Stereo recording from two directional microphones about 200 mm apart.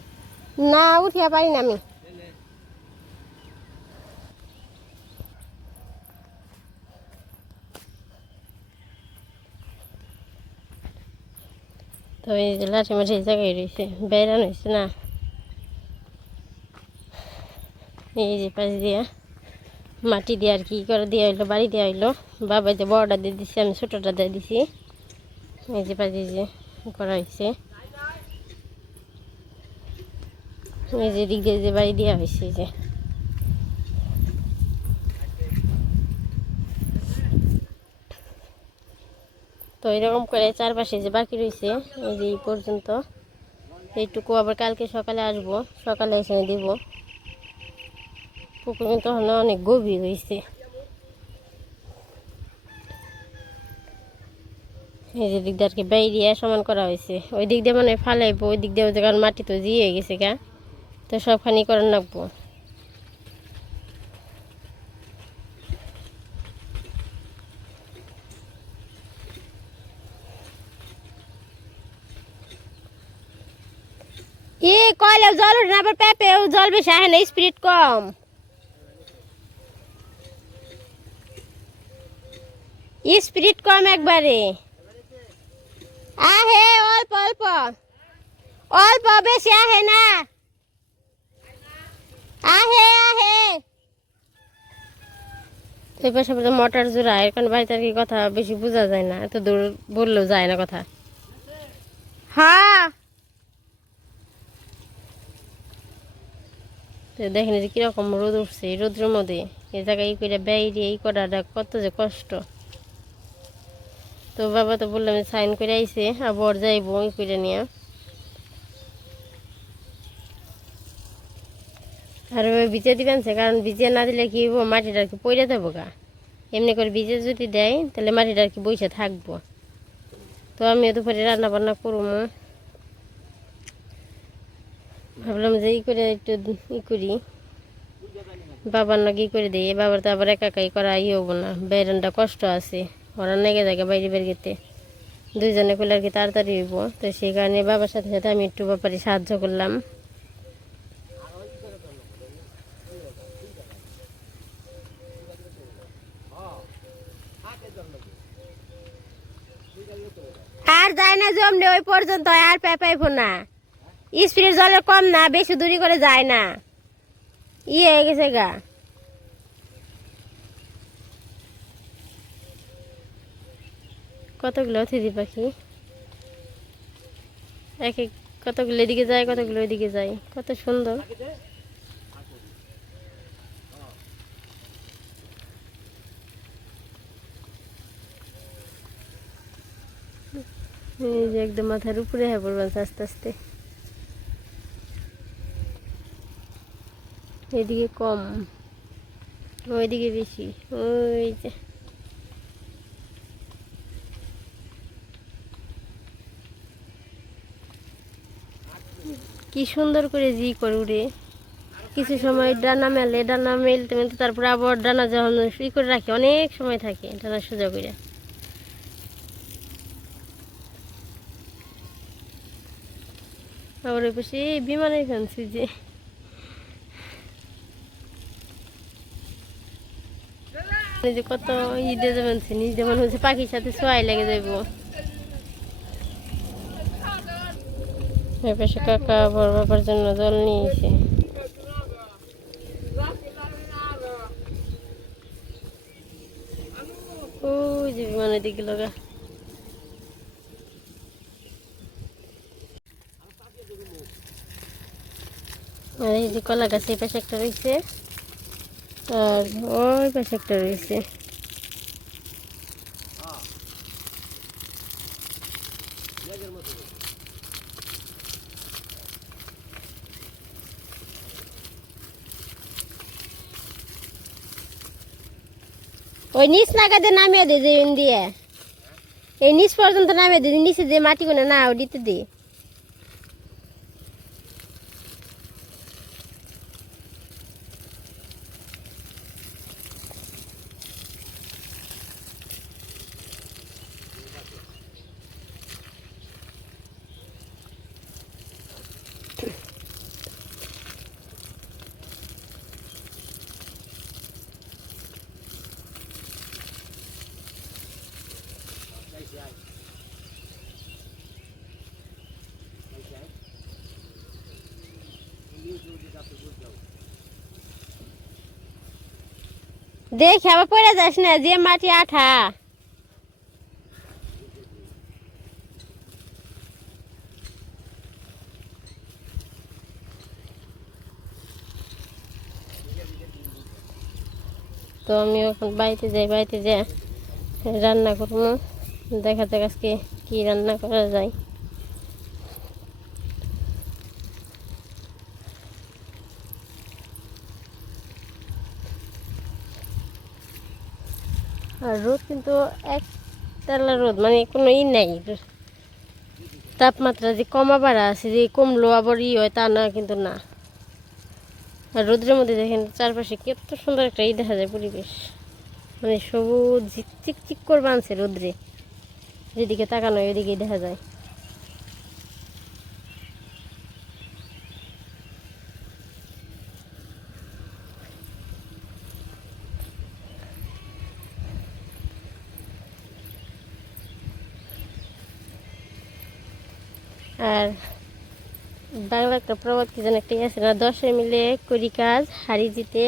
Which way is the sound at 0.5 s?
15° right (ahead or behind).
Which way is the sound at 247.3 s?
5° left (ahead or behind).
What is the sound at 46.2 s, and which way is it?
Speech, 15° right (ahead or behind).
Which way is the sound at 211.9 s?
10° right (ahead or behind).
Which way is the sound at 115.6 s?
Centre (ahead or behind).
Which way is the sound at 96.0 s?
15° right (ahead or behind).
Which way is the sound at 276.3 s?
20° right (ahead or behind).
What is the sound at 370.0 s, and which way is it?
Speech, 10° right (ahead or behind).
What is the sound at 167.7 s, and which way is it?
Speech, 15° right (ahead or behind).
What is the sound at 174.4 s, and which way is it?
Speech, centre (ahead or behind).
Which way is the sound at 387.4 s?
10° right (ahead or behind).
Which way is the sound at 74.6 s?
15° right (ahead or behind).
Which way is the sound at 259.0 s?
20° right (ahead or behind).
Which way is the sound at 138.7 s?
5° right (ahead or behind).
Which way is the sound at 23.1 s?
5° right (ahead or behind).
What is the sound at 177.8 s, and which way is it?
Speech, centre (ahead or behind).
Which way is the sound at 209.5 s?
Centre (ahead or behind).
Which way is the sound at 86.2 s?
15° right (ahead or behind).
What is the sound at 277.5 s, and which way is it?
Speech, 20° right (ahead or behind).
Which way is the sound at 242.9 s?
25° right (ahead or behind).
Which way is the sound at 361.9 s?
5° left (ahead or behind).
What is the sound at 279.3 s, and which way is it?
Speech, 15° right (ahead or behind).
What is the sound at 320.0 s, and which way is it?
A woman's voice, 15° right (ahead or behind).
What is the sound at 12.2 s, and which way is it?
Speech, centre (ahead or behind).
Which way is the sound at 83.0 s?
15° right (ahead or behind).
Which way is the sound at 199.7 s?
10° right (ahead or behind).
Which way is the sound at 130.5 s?
5° right (ahead or behind).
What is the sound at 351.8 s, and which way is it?
Speech, 5° right (ahead or behind).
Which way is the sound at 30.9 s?
5° right (ahead or behind).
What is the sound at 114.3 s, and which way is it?
Speech, centre (ahead or behind).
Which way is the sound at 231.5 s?
Centre (ahead or behind).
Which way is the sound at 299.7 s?
15° left (ahead or behind).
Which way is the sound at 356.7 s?
Centre (ahead or behind).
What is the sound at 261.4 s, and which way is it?
Water, 35° left (ahead or behind).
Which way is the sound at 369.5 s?
10° right (ahead or behind).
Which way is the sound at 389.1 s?
10° right (ahead or behind).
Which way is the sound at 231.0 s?
Centre (ahead or behind).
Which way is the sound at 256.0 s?
5° left (ahead or behind).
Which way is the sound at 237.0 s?
50° right (ahead or behind).